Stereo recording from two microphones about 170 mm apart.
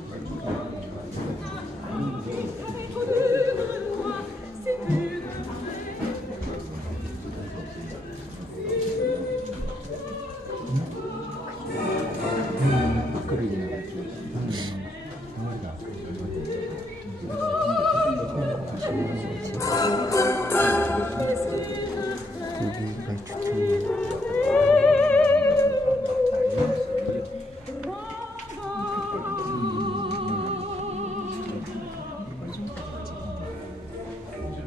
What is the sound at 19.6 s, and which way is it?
Music, 20° left (ahead or behind).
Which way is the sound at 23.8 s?
5° left (ahead or behind).